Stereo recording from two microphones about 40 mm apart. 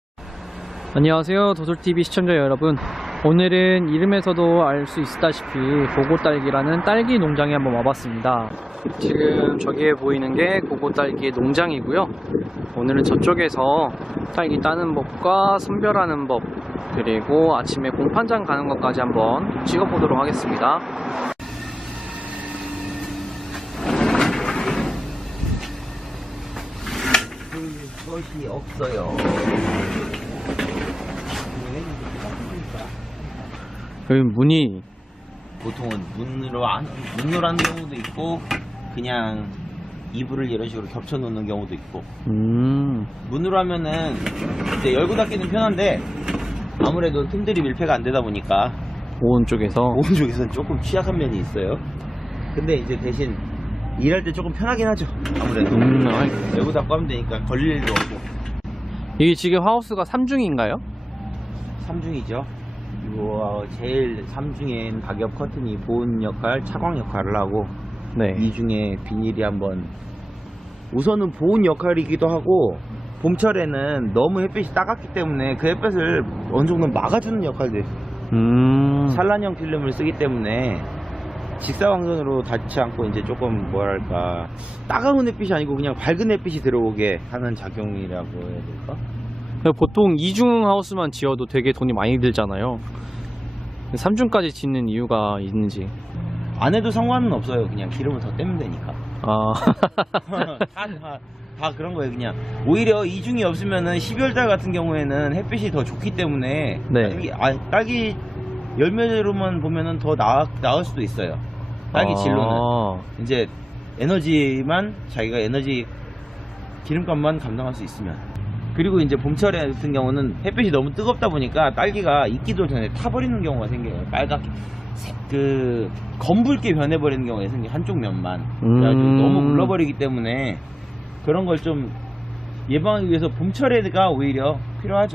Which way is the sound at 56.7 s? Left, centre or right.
Centre.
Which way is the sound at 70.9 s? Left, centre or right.
Right.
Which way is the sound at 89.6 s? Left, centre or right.
Centre.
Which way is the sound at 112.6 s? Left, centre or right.
Centre.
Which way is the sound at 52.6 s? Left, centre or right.
Right.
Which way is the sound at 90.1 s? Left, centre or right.
Centre.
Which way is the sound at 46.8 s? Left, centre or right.
Centre.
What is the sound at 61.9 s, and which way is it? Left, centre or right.
Speech, centre.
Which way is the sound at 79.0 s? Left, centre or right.
Right.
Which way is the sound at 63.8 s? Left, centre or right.
Right.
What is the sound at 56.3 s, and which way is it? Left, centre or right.
Speech, centre.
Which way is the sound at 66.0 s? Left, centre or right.
Right.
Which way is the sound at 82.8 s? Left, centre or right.
Right.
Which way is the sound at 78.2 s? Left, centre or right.
Centre.